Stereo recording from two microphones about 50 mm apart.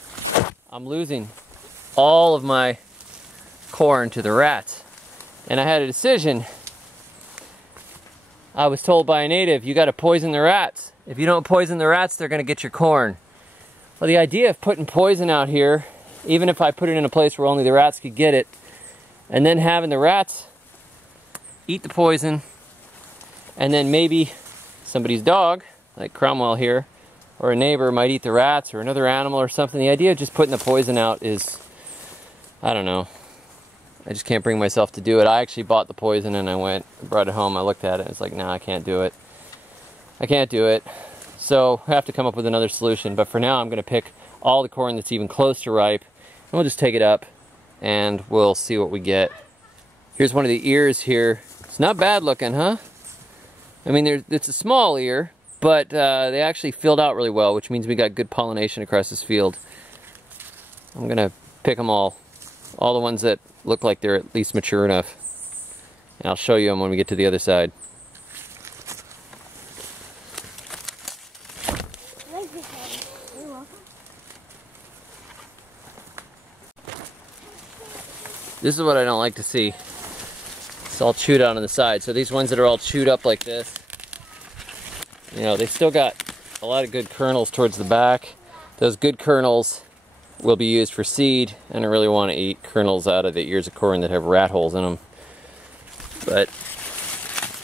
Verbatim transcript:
I'm losing all of my corn to the rats. And I had a decision. I was told by a native, you gotta poison the rats. If you don't poison the rats, they're gonna get your corn. Well, the idea of putting poison out here, even if I put it in a place where only the rats could get it, and then having the rats eat the poison, and then maybe somebody's dog, like Cromwell here, or a neighbor might eat the rats, or another animal or something. The idea of just putting the poison out is, I don't know. I just can't bring myself to do it. I actually bought the poison and I went, brought it home, I looked at it, it's like, nah, I can't do it. I can't do it. So I have to come up with another solution. But for now, I'm gonna pick all the corn that's even close to ripe, and we'll just take it up and we'll see what we get. Here's one of the ears here. It's not bad looking, huh? I mean, there's, it's a small ear, but uh, they actually filled out really well, which means we got good pollination across this field. I'm gonna pick them all. All the ones that look like they're at least mature enough. And I'll show you them when we get to the other side. This is what I don't like to see. It's all chewed out on the side. So these ones that are all chewed up like this, you know, they still got a lot of good kernels towards the back. Those good kernels will be used for seed, and I really want to eat kernels out of the ears of corn that have rat holes in them. But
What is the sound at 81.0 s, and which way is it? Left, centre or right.
Speech, right.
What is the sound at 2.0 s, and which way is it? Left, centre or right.
Speech, centre.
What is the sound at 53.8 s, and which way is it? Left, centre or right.
Speech, right.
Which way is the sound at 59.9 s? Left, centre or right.
Right.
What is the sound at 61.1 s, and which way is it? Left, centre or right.
Speech, right.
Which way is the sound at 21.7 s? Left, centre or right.
Centre.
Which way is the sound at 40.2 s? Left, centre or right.
Right.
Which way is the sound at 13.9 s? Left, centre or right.
Right.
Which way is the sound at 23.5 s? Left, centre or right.
Centre.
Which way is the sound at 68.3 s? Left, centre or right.
Right.